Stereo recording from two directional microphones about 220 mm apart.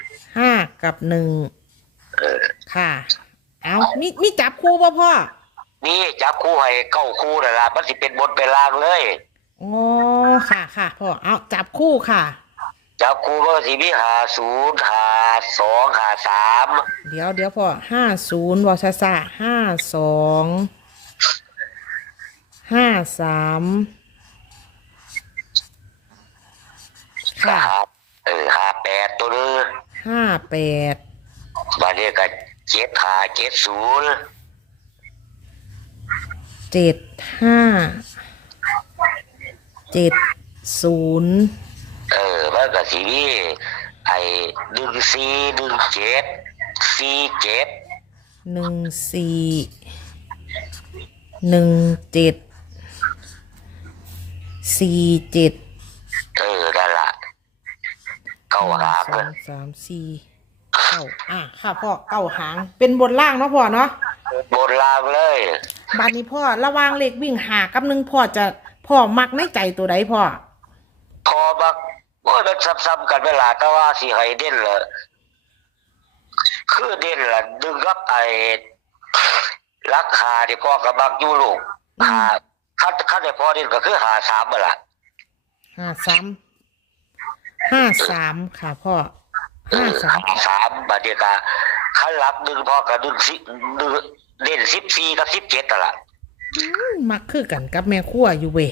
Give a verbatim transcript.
ห้ากับหนึ่งเออค่ะเอามีมีจับคู่ป่ะพ่อนี่จับคู่ให้เก้าคู่นั่นล่ะมันสิเป็นบนเป็นล่างเลยโอ้ค่ะค่ะพ่อเอาจับคู่ค่ะจับคู่ก็สิมีห้าศูนย์ห้าสองห้าสามเดี๋ยวเดี๋ยวพ่อห้าศูนย์วอชาซาห้าสองห้าสามค่ะเออห้าแปดตัวนึงห้าแปดบาเรียกกันเจ็ดห้าเจ็ดศูนย์เจ็ดห้าเจ็ดศูนย์เออมันก็สีนี้ไอ้หนึ่งสี่หนึ่งเจ็ดสี่เจ็ดหนึ่งสี่หนึ่งเจ็ดสี่เจ็ดเออนั่นละเก้าหางสองสามสี่เก้าอ่ะค่ะพ่อเก้าหางเป็นบนล่างเนาะพ่อเนาะบนล่างเลยบัดนี้พ่อระวังเลขวิ่งหากับหนึ่งพ่อจะพ่อมักในใจตัวใดพ่อพ่อมักว่ามันซ้ำๆกันเวลาแต่ว่าสิให้เด่นเลยคือเด่นละดึงกับไอ้รักหาที่พ่อกับมักอยู่ลูกหาคัดคัดให้พ่อเด่นก็คือหาสามเมื่อละห้าสามห้าสามค่ะพ่อห้าสามสามบาดเดียกาขั้นรับดึงพ่อกับดึงสิดึงเด่นสิบสี่กับสิบเจ็ดนั่นแหละมักคือกันกับแม่ขั้วอยู่เว้ย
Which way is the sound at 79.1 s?
55° right (ahead or behind).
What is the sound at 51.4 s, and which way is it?
Speech, 40° left (ahead or behind).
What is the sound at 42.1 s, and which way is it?
Speech, 55° right (ahead or behind).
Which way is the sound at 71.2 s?
50° right (ahead or behind).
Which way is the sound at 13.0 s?
55° right (ahead or behind).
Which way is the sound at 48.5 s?
35° left (ahead or behind).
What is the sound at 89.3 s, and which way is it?
Speech, 50° right (ahead or behind).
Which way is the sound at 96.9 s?
40° left (ahead or behind).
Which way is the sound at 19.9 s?
40° left (ahead or behind).